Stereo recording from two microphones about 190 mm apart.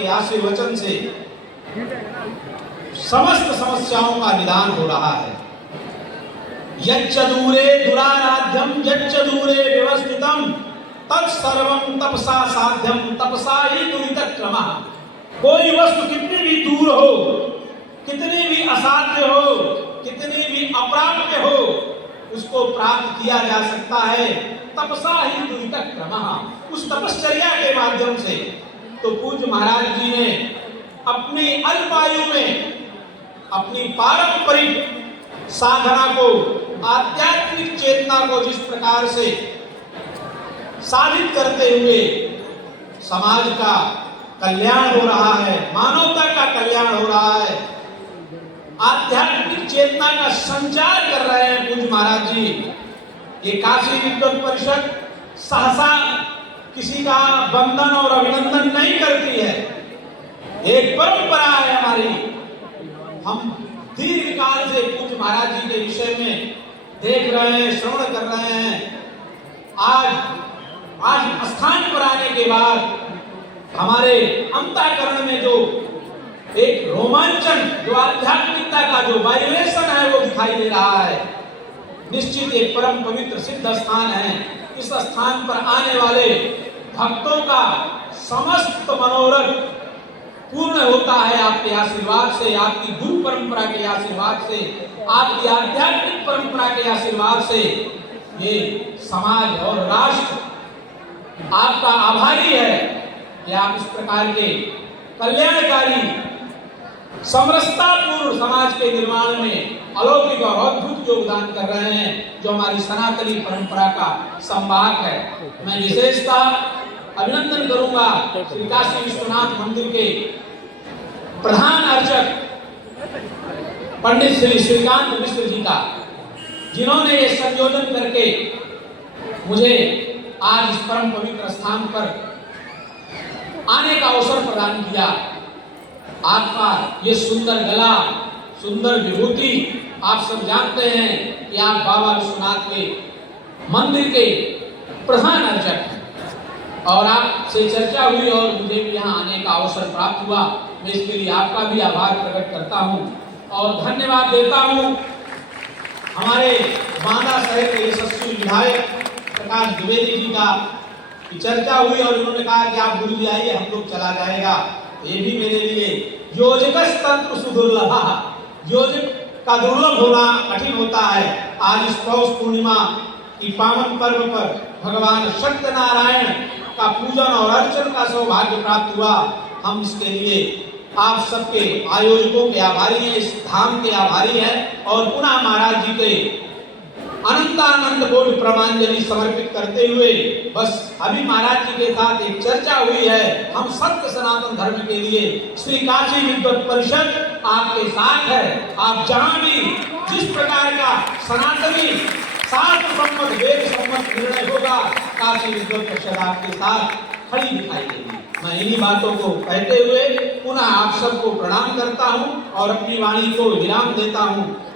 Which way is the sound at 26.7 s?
15° left (ahead or behind).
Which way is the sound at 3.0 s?
20° left (ahead or behind).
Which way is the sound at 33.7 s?
15° left (ahead or behind).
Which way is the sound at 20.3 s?
15° left (ahead or behind).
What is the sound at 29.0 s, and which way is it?
Speech, 15° left (ahead or behind).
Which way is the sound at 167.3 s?
15° left (ahead or behind).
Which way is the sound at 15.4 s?
20° left (ahead or behind).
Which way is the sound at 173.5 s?
15° left (ahead or behind).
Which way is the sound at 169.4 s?
15° left (ahead or behind).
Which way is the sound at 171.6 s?
15° left (ahead or behind).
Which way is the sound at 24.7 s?
15° left (ahead or behind).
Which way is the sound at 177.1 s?
15° left (ahead or behind).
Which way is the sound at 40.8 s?
15° left (ahead or behind).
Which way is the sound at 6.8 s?
20° left (ahead or behind).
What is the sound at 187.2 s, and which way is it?
A man's voice, 15° left (ahead or behind).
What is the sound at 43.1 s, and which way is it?
Speech, 15° left (ahead or behind).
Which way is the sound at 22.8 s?
15° left (ahead or behind).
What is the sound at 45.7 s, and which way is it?
Speech, 15° left (ahead or behind).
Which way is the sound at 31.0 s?
15° left (ahead or behind).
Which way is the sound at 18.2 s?
15° left (ahead or behind).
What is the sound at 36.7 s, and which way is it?
Speech, 15° left (ahead or behind).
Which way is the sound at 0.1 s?
20° left (ahead or behind).